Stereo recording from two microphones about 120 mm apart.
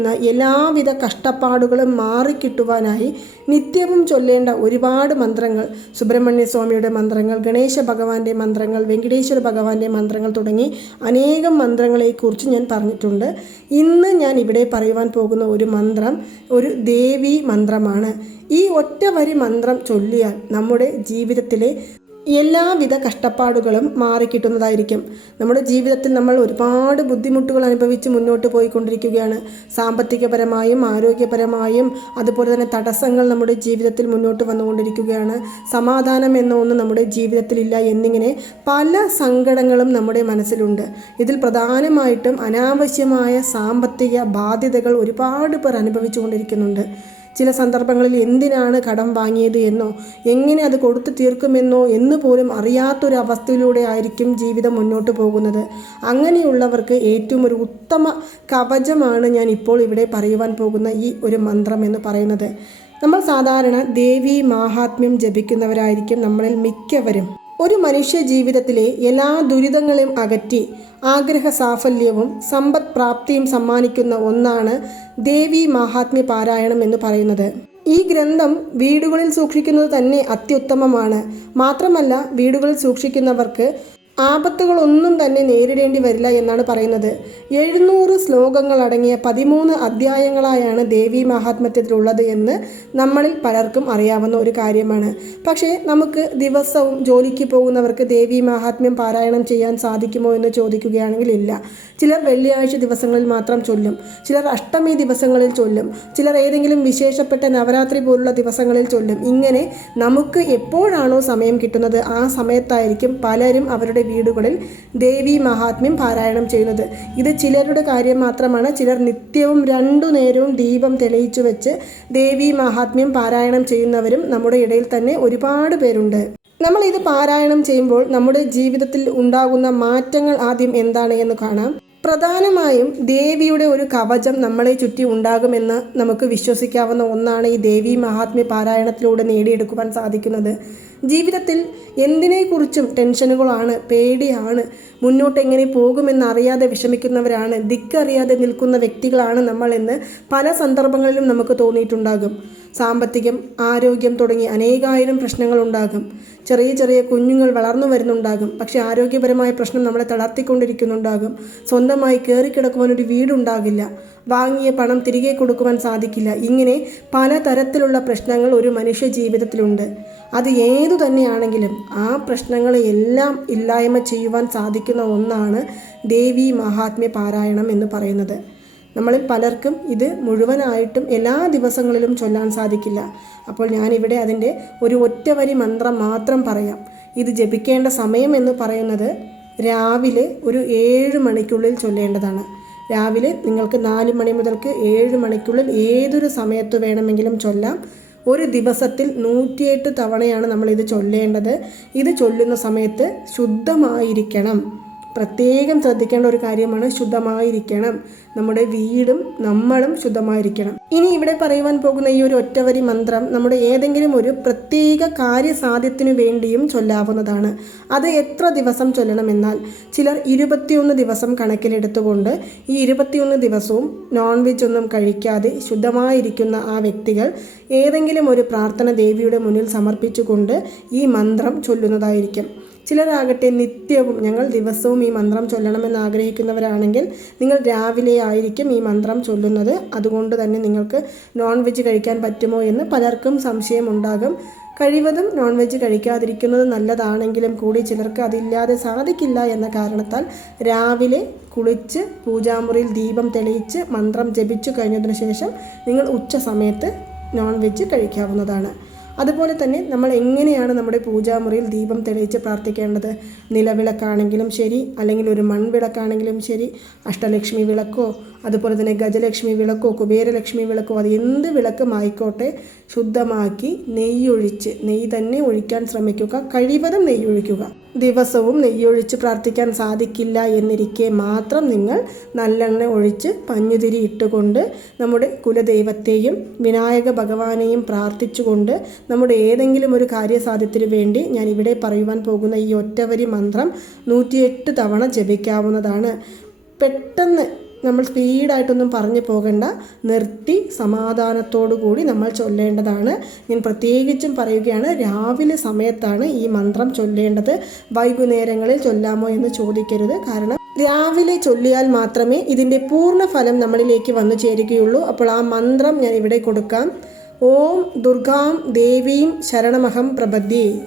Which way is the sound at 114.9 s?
20° right (ahead or behind).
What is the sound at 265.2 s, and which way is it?
A woman's voice, 20° right (ahead or behind).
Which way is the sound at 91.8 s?
30° right (ahead or behind).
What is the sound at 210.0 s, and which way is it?
A woman's voice, 20° right (ahead or behind).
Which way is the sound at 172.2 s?
20° right (ahead or behind).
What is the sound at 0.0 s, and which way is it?
A woman's voice, 35° right (ahead or behind).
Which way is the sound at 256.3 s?
35° right (ahead or behind).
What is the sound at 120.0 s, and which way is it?
A woman's voice, 35° right (ahead or behind).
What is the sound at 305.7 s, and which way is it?
A woman's voice, 45° right (ahead or behind).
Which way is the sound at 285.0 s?
20° right (ahead or behind).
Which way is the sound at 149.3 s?
20° right (ahead or behind).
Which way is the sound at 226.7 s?
35° right (ahead or behind).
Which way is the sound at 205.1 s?
30° right (ahead or behind).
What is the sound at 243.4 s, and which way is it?
A woman's voice, 20° right (ahead or behind).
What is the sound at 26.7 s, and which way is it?
A woman's voice, 15° right (ahead or behind).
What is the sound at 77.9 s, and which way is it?
A woman's voice, 25° right (ahead or behind).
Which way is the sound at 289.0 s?
20° right (ahead or behind).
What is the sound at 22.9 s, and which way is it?
A woman's voice, 40° right (ahead or behind).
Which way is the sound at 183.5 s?
35° right (ahead or behind).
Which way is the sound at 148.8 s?
30° right (ahead or behind).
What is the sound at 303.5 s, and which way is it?
A woman's voice, 25° right (ahead or behind).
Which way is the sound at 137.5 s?
25° right (ahead or behind).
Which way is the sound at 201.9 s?
20° right (ahead or behind).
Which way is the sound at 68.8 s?
30° right (ahead or behind).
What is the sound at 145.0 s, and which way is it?
A woman's voice, 10° right (ahead or behind).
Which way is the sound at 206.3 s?
25° right (ahead or behind).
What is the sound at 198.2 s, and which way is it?
A woman's voice, 15° right (ahead or behind).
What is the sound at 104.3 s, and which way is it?
Speech, 30° right (ahead or behind).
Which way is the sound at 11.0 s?
30° right (ahead or behind).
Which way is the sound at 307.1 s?
55° right (ahead or behind).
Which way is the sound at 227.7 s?
20° right (ahead or behind).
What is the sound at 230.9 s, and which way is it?
A woman's voice, 20° right (ahead or behind).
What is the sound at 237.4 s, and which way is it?
A woman's voice, 20° right (ahead or behind).